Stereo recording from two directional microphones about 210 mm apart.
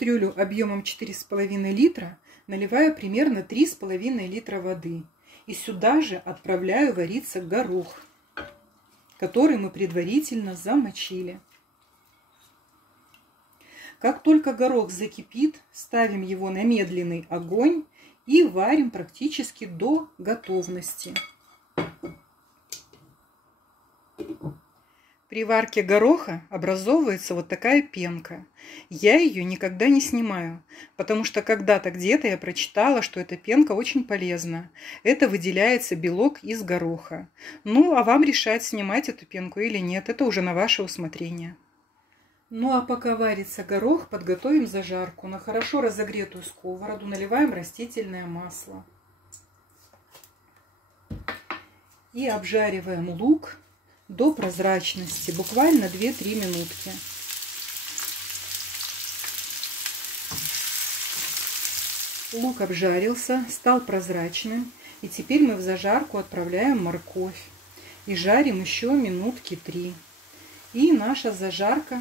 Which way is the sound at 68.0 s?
45° right (ahead or behind).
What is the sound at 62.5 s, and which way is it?
Speech, 50° right (ahead or behind).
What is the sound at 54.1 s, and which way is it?
Speech, 45° right (ahead or behind).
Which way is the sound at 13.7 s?
40° right (ahead or behind).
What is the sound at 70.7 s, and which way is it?
Speech, 45° right (ahead or behind).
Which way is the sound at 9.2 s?
45° right (ahead or behind).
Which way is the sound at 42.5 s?
50° right (ahead or behind).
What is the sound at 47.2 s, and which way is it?
Speech, 50° right (ahead or behind).